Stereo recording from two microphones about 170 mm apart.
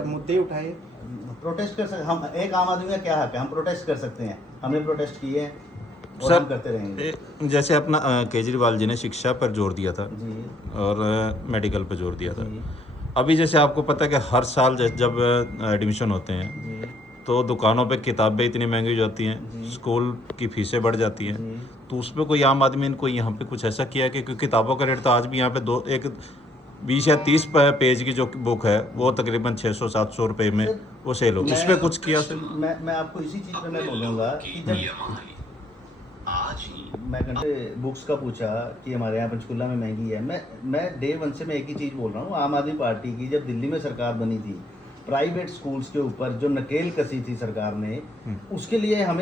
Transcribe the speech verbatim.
मुद्दे उठाए, प्रोटेस्ट कर सकते हम। एक आम आदमी का क्या हक है, हम प्रोटेस्ट कर सकते हैं, हमने प्रोटेस्ट किए हैं और हम करते रहेंगे। जैसे अपना केजरीवाल जी ने शिक्षा पर जोर दिया था जी, और मेडिकल पर जोर दिया था। अभी जैसे आपको पता है कि हर साल जब एडमिशन होते हैं तो दुकानों पे किताबें इतनी महंगी हो जाती हैं, स्कूल की फीसें बढ़ जाती हैं, तो उस पर कोई आम आदमी इनको यहाँ पे कुछ ऐसा किया कि किताबों का रेट तो आज भी यहाँ पे दो एक बीस या तीस पेज की जो बुक है वो तकरीबन छः सौ सात सौ रुपये में वो सेल हो, उस पर कुछ किया सर? मैं मैं आपको इसी चीज़ पे मैं बोलूँगा कि जब आज ही मैं बुक्स का पूछा कि हमारे यहाँ पंचकुला में महंगी है, मैं मैं डे वन से मैं एक ही चीज़ बोल रहा हूँ, आम आदमी पार्टी की जब दिल्ली में सरकार बनी थी, प्राइवेट स्कूल्स के ऊपर जो नकेल कसी थी सरकार ने, उसके लिए हमें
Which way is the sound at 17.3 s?
40° left (ahead or behind).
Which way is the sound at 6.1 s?
35° left (ahead or behind).